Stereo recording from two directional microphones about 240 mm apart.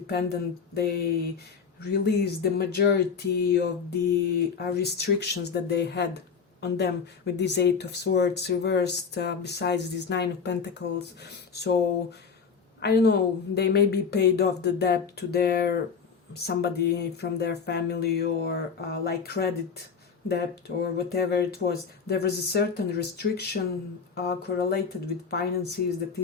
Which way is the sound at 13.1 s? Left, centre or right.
Left.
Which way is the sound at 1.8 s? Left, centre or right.
Left.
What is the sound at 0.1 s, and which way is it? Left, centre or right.
Speech, left.